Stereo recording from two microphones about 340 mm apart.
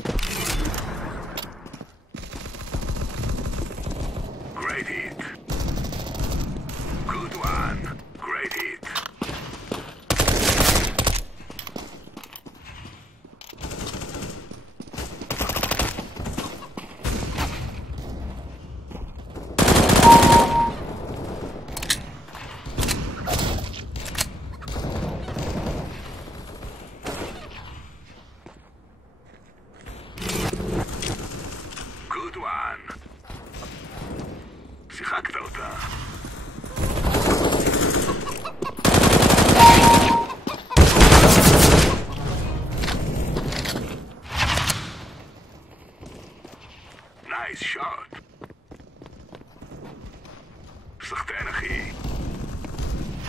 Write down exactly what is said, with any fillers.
Great hit. Good one. Great hit. שיחקת אותה. Nice shot. סחטיין אחי.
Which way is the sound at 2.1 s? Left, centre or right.
Right.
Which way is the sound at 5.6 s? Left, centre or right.
Centre.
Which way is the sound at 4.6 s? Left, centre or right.
Centre.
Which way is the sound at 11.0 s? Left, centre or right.
Centre.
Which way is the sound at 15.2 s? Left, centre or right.
Centre.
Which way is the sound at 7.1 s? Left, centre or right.
Centre.